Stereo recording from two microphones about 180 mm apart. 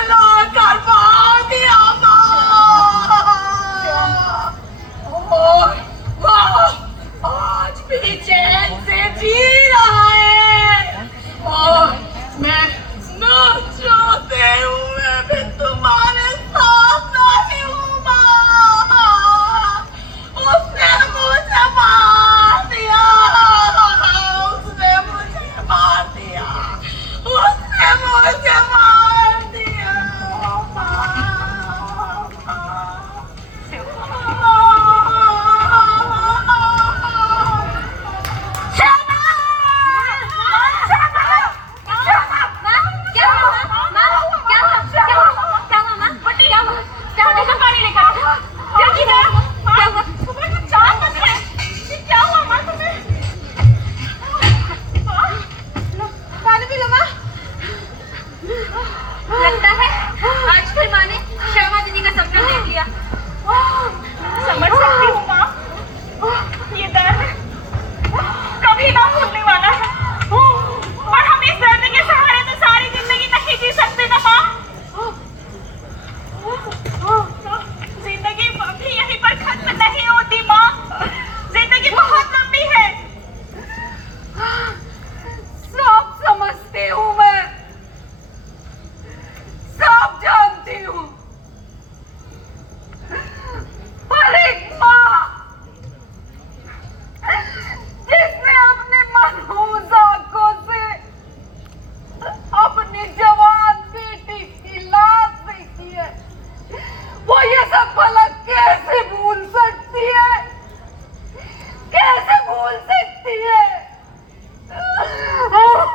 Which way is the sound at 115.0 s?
20° right (ahead or behind).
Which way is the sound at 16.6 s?
25° right (ahead or behind).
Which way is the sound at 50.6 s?
20° right (ahead or behind).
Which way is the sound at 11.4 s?
25° right (ahead or behind).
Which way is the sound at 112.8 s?
20° right (ahead or behind).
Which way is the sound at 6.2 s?
20° right (ahead or behind).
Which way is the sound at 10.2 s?
20° right (ahead or behind).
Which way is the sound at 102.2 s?
25° right (ahead or behind).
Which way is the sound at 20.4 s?
25° right (ahead or behind).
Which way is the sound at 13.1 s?
25° right (ahead or behind).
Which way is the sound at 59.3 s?
20° right (ahead or behind).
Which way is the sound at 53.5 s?
20° right (ahead or behind).